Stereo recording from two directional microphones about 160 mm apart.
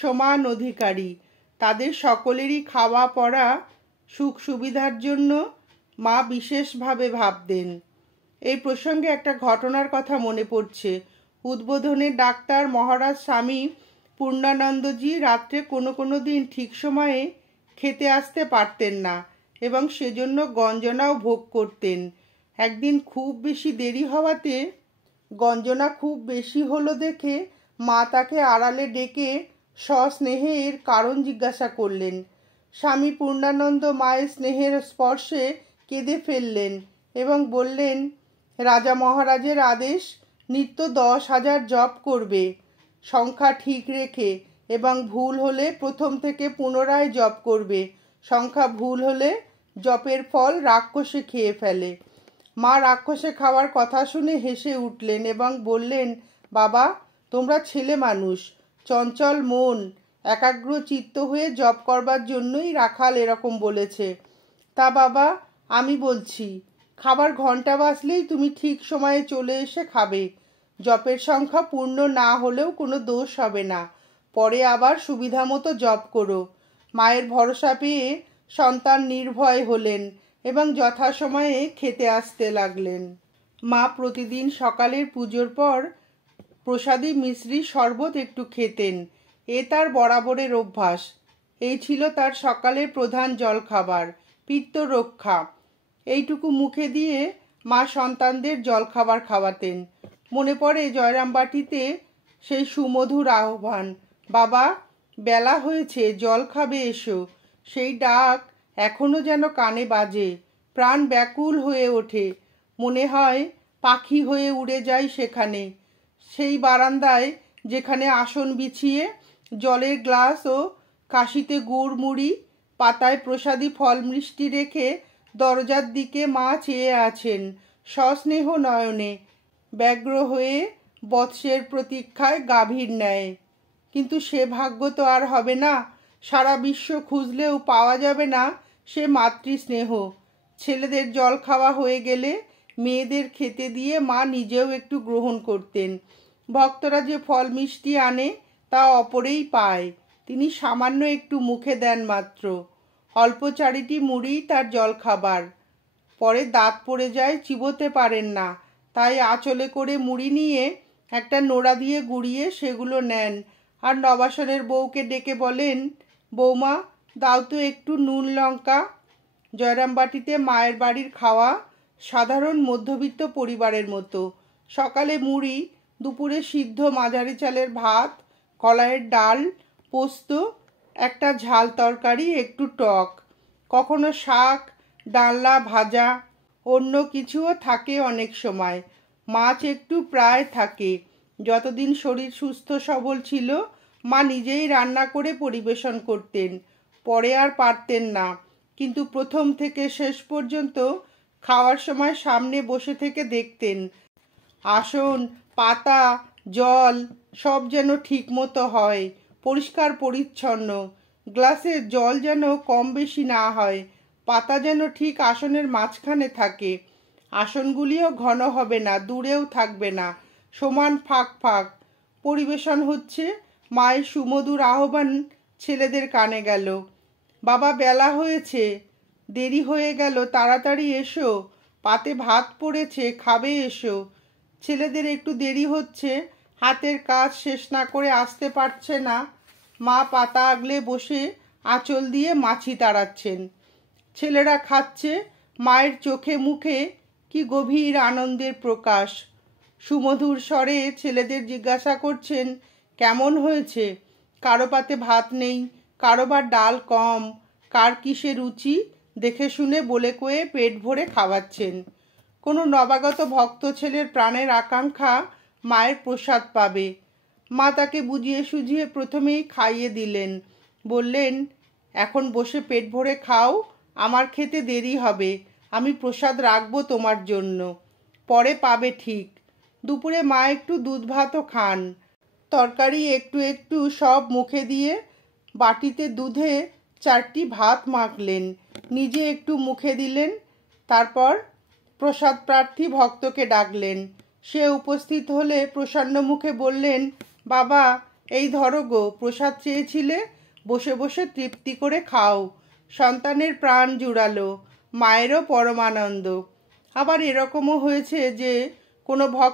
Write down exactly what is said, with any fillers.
সমান অধিকারী। তাদের সকলেরই খাওয়া পড়া সুখ সুবিধার জন্য মা বিশেষভাবে ভাবতেন। এই প্রসঙ্গে একটা ঘটনার কথা মনে পড়ছে। উদ্বোধনের ডাক্তার মহারাজ স্বামী পূর্ণানন্দজি রাত্রে কোনো কোনো দিন ঠিক সময়ে খেতে আসতে পারতেন না এবং সেজন্য গঞ্জনাও ভোগ করতেন। একদিন খুব বেশি দেরি হওয়াতে গঞ্জনা খুব বেশি হলো দেখে মা তাকে আড়ালে ডেকে সস্নেহে এর কারণ জিজ্ঞাসা করলেন। স্বামী পূর্ণানন্দ মায়ের স্নেহের স্পর্শে কেঁদে ফেললেন এবং বললেন, রাজা মহারাজের আদেশ নিত্য দশ হাজার জপ করবে, সংখ্যা ঠিক রেখে, এবং ভুল হলে প্রথম থেকে পুনরায় জপ করবে। সংখ্যা ভুল হলে জপের ফল রাক্ষসে খেয়ে ফেলে। মা রাক্ষসে খাওয়ার কথা শুনে হেসে উঠলেন এবং বললেন, বাবা, তোমরা ছেলে মানুষ, চঞ্চল মন, একাগ্র চিত্ত হয়ে জপ করবার জন্যই রাখাল এরকম বলেছে। তা বাবা, আমি বলছি, খাবার ঘন্টা বাজলেই তুমি ঠিক সময়ে চলে এসে খাবে। জপের সংখ্যা পূর্ণ না হলেও কোনো দোষ হবে না। পরে আবার সুবিধা মতো জপ করো। মায়ের ভরসা পেয়ে সন্তান নির্ভয় হলেন এবং যথাসময়ে খেতে আসতে লাগলেন। মা প্রতিদিন সকালের পুজোর পর প্রসাদী মিশ্রি শরবত একটু খেতেন। এ তার বরাবরের অভ্যাস। এই ছিল তার সকালের প্রধান জলখাবার, পিত্ত রক্ষা। এইটুকু মুখে দিয়ে মা সন্তানদের জলখাবার খাওয়াতেন। মনে পড়ে জয়রামবাটিতে সেই সুমধুর আহ্বান, বাবা, বেলা হয়েছে, জল খাবে এসো। সেই ডাক এখনো যেন কানে বাজে। প্রাণ ব্যাকুল হয়ে ওঠে। মনে হয় পাখি হয়ে উড়ে যাই সেখানে। সেই বারান্দায় যেখানে আসন বিছিয়ে জলের গ্লাস ও কাশিতে গুড় মুড়ি, পাতায় প্রসাদী ফল মিষ্টি রেখে দরজার দিকে মা চেয়ে আছেন সস্নেহ নয়নে, ব্যগ্র হয়ে বৎসের প্রতীক্ষায় গাভীর ন্যায়। কিন্তু সে ভাগ্য তো আর হবে না। সারা বিশ্ব খুঁজলেও পাওয়া যাবে না সে মাতৃস্নেহ। ছেলেদের জল খাওয়া হয়ে গেলে মেয়েদের খেতে দিয়ে মা নিজেও একটু গ্রহণ করতেন। ভক্তরা যে ফল মিষ্টি আনে তা অপরেই পায়, তিনি সামান্য একটু মুখে দেন মাত্র। অল্প চারিটি মুড়ি তার জল খাবার। পরে দাঁত পড়ে যায়, চিবোতে পারেন না, তাই আঁচলে করে মুড়ি নিয়ে একটা নোড়া দিয়ে গুড়িয়ে সেগুলো নেন আর নবাসনের বউকে ডেকে বলেন, বৌমা, দাও তো একটু নুন লঙ্কা। জয়রামবাটিতে মায়ের বাড়ির খাওয়া সাধারণ মধ্যবিত্ত পরিবারের মতো। সকালে মুড়ি, দুপুরে সিদ্ধ মাঝারি চালের ভাত, কলাইয়ের ডাল, পোস্ত, একটা ঝাল তরকারি, একটু টক, কখনো শাক, ডালনা, ভাজা, অন্য কিছুও থাকে অনেক সময়। মাছ একটু প্রায় থাকে। যতদিন শরীর সুস্থ সবল ছিল মা নিজেই রান্না করে পরিবেশন করতেন। পরে আর পারতেন না, কিন্তু প্রথম থেকে শেষ পর্যন্ত খাওয়ার সময় সামনে বসে থেকে দেখতেন আসন, পাতা, জল সব যেন ঠিক মতো হয়, পরিষ্কার পরিচ্ছন্ন। গ্লাসের জল যেন কম বেশি না হয়, পাতা যেন ঠিক আসনের মাঝখানে থাকে, আসনগুলিও ঘন হবে না, দূরেও থাকবে না, সমান ফাঁক ফাঁক। পরিবেশন হচ্ছে, মায়ের সুমধুর আহ্বান ছেলেদের কানে গেল, বাবা বেলা হয়েছে, দেরি হয়ে গেল, তাড়াতাড়ি এসো, পাতে ভাত পড়েছে, খাবে এসো। ছেলেদের একটু দেরি হচ্ছে, হাতের কাজ শেষ না করে আসতে পারছে না। মা পাতা আগলে বসে আঁচল দিয়ে মাছি তাড়াচ্ছেন। ছেলেরা খাচ্ছে, মায়ের চোখে মুখে কি গভীর আনন্দের প্রকাশ। সুমধুর স্বরে ছেলেদের জিজ্ঞাসা করছেন কেমন হয়েছে। কারো পাতে ভাত নেই, কারো বা ডাল কম, কার কিসে রুচি দেখে শুনে বলে কয়ে পেট ভরে খাওয়াচ্ছেন। কোনো নবাগত ভক্ত ছেলের প্রাণের আকাঙ্ক্ষা মায়ের প্রসাদ পাবে। মা তাকে বুঝিয়ে সুঝিয়ে প্রথমেই খাইয়ে দিলেন, বললেন এখন বসে পেট ভরে খাও, আমার খেতে দেরি হবে, আমি প্রসাদ রাখবো তোমার জন্য, পরে পাবে ঠিক। দুপুরে মা একটু দুধ ভাতও খান, তরকারি একটু একটু সব মুখে দিয়ে বাটিতে দুধে চারটি ভাত মাখলেন, নিজে একটু মুখে দিলেন। তারপর প্রসাদ প্রার্থী ভক্তকে ডাকলেন। সে উপস্থিত হলে প্রসন্ন মুখে বললেন, বাবা এই ধরো গো, প্রসাদ চেয়েছিলে, বসে বসে তৃপ্তি করে খাও। সন্তানের প্রাণ জুড়ালো, মায়েরও পরমানন্দ। আবার এরকমও হয়েছে যে কোনো ভক্ত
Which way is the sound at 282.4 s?
30° right (ahead or behind).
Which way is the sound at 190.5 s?
40° right (ahead or behind).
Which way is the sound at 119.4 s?
35° right (ahead or behind).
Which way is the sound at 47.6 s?
30° right (ahead or behind).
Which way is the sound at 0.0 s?
40° right (ahead or behind).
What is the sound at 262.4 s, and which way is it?
Speech, 35° right (ahead or behind).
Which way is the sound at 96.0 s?
35° right (ahead or behind).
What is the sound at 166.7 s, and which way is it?
Speech, 40° right (ahead or behind).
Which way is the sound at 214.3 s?
40° right (ahead or behind).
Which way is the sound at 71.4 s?
30° right (ahead or behind).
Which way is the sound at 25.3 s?
25° right (ahead or behind).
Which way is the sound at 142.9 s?
35° right (ahead or behind).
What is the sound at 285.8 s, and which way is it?
Speech, 30° right (ahead or behind).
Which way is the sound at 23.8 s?
40° right (ahead or behind).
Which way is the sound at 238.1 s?
40° right (ahead or behind).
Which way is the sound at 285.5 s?
30° right (ahead or behind).